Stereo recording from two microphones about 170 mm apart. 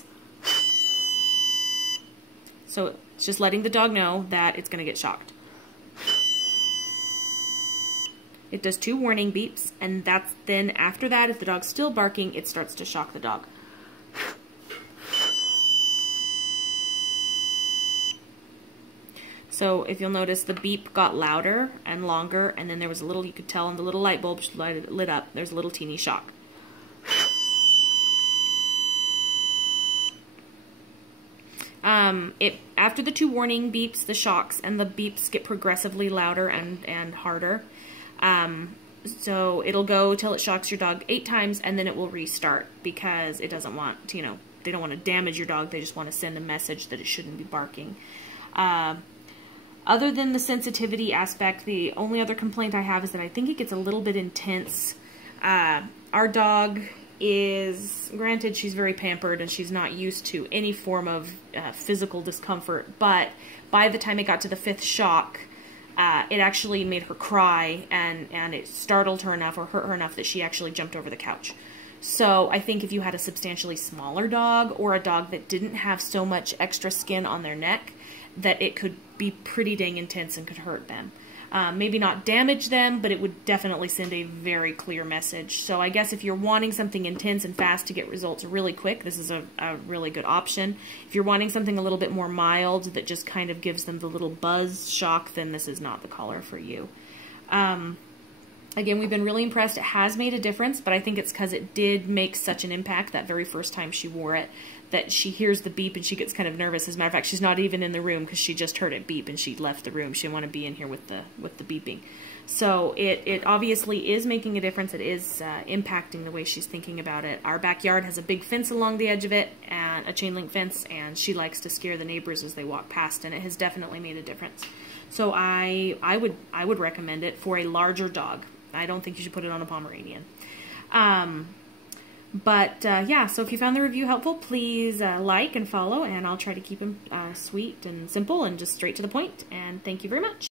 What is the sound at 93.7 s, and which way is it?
Speech, 50° right (ahead or behind).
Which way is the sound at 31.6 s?
45° right (ahead or behind).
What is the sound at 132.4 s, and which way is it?
A woman's voice, 50° right (ahead or behind).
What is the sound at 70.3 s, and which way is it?
A woman's voice, 50° right (ahead or behind).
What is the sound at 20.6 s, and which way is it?
A woman's voice, 45° right (ahead or behind).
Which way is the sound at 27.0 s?
Centre (ahead or behind).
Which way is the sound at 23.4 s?
45° right (ahead or behind).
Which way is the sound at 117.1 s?
50° right (ahead or behind).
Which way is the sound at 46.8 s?
50° right (ahead or behind).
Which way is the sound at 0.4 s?
Centre (ahead or behind).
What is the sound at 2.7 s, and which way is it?
A woman's voice, 45° right (ahead or behind).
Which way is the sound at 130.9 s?
50° right (ahead or behind).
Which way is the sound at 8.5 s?
50° right (ahead or behind).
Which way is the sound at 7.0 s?
15° right (ahead or behind).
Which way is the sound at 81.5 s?
50° right (ahead or behind).